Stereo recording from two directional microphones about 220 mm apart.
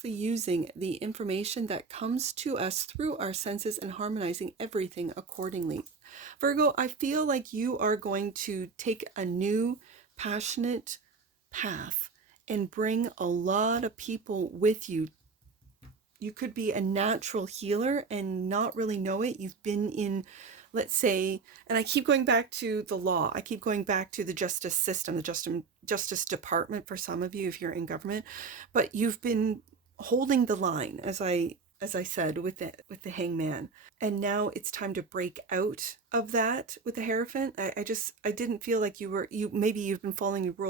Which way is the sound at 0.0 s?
30° right (ahead or behind).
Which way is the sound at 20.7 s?
35° right (ahead or behind).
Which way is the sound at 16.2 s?
45° right (ahead or behind).